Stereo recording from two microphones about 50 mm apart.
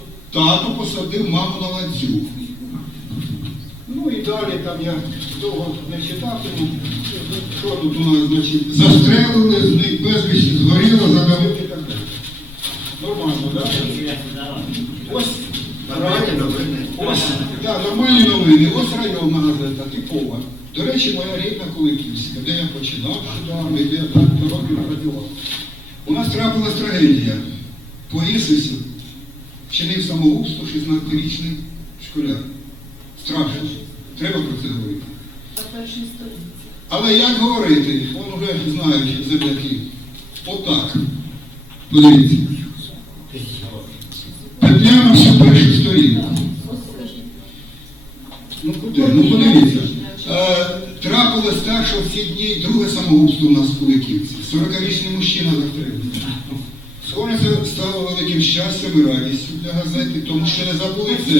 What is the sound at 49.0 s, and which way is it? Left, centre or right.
A man's voice, left.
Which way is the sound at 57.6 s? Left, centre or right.
Left.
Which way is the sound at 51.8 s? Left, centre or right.
Left.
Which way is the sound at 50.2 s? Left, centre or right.
Left.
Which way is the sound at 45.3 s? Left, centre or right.
Left.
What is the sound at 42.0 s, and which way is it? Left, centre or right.
A man's voice, centre.